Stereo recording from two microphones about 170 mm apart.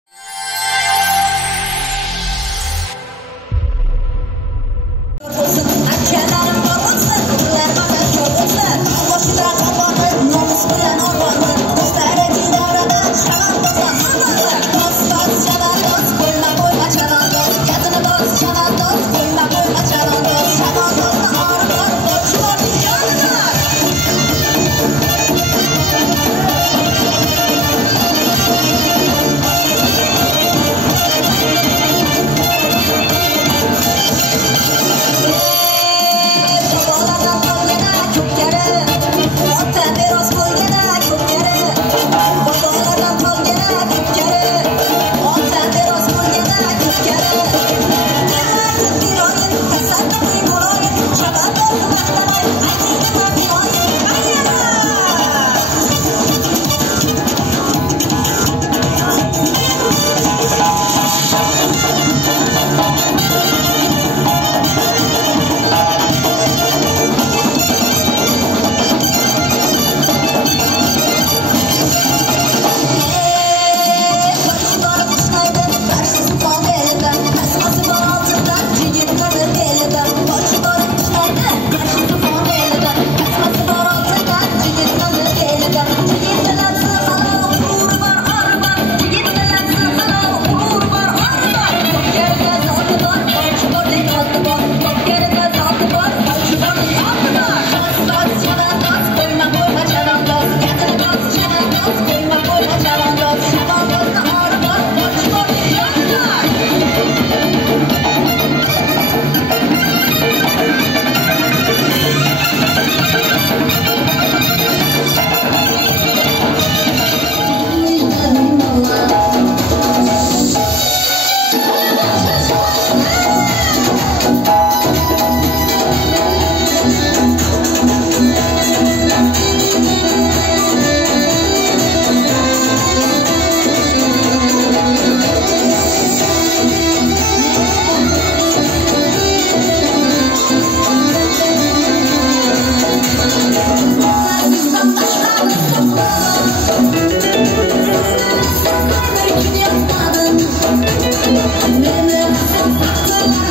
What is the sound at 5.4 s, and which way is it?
Music, 40° right (ahead or behind).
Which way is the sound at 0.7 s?
Centre (ahead or behind).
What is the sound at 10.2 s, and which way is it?
Music, 20° right (ahead or behind).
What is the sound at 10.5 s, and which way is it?
Music, 40° right (ahead or behind).